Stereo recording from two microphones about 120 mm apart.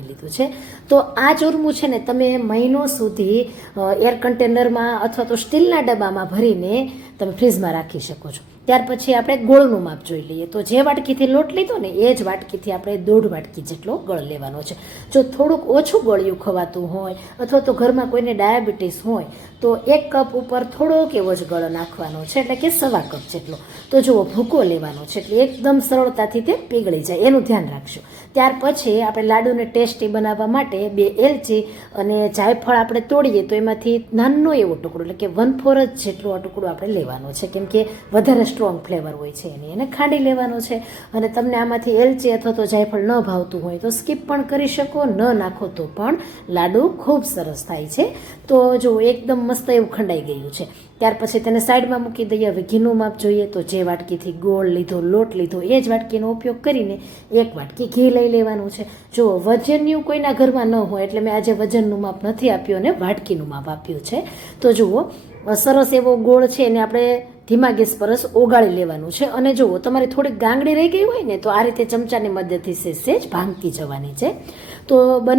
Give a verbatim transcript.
લીધું છે. તો આ ચૂરમું છે ને તમે મહિનો સુધી એર કન્ટેનરમાં અથવા તો સ્ટીલના ડબ્બામાં ભરીને તમે ફ્રીજમાં રાખી શકો છો. ત્યાર પછી આપણે ગોળનું માપ જોઈ લઈએ. તો જે વાટકીથી લોટ લીધો ને એ જ વાટકીથી આપણે દોઢ વાટકી જેટલો ગળ લેવાનો છે. જો થોડુંક ઓછું ગળ્યું ખવાતું હોય અથવા તો ઘરમાં કોઈને ડાયાબિટીસ હોય તો એક કપ ઉપર થોડોક એવો જ ગળ નાખવાનો છે, એટલે કે સવા કપ જેટલો. તો જુઓ ભૂકો લેવાનો છે એટલે એકદમ સરળતાથી તે પીગળી જાય, એનું ધ્યાન રાખશું. ત્યાર પછી આપણે લાડુને ટેસ્ટી બનાવવા માટે બે એલચી અને જાયફળ આપણે તોડીએ તો એમાંથી નાનો એવો ટુકડો એટલે કે વન ફોર જ જેટલો આ ટુકડો આપણે લેવાનો છે, કેમ કે વધારે સ્ટ્રોંગ ફ્લેવર હોય છે એની. એને ખાંડી લેવાનો છે. અને તમને આમાંથી એલચી અથવા તો જાયફળ ન ભાવતું હોય તો સ્કીપ પણ કરી શકો, ન નાખો તો પણ લાડુ ખૂબ સરસ થાય છે. તો જો એકદમ મસ્ત એવું ખંડાઈ ગયું છે. ત્યાર પછી તેને સાઈડમાં મૂકી દઈએ. હવે ઘીનું માપ જોઈએ તો જે વાટકીથી ગોળ લીધો, લોટ લીધો એ જ વાટકીનો ઉપયોગ કરીને એક વાટકી ઘી લઈ લેવાનું છે. જો વજનનું કોઈના ઘરમાં ન હોય એટલે મેં આજે વજનનું માપ નથી આપ્યું અને વાટકીનું માપ આપ્યું છે. તો જુઓ સરસ એવો ગોળ છે એને આપણે ધીમા ગેસ પર જ ઓગાળી લેવાનું છે. અને જુઓ તમારી થોડીક ગાંગડી રહી ગઈ હોય ને તો આ રીતે ચમચાની મદદથી સેજ સેજ ભાંગતી જવાની છે. તો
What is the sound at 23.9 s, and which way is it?
A woman's voice, 15° right (ahead or behind).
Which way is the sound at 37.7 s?
15° right (ahead or behind).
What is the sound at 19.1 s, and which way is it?
A woman's voice, 5° left (ahead or behind).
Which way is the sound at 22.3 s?
20° right (ahead or behind).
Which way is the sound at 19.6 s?
20° right (ahead or behind).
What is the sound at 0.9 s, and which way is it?
A woman's voice, 15° right (ahead or behind).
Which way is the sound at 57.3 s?
20° right (ahead or behind).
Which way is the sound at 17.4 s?
15° right (ahead or behind).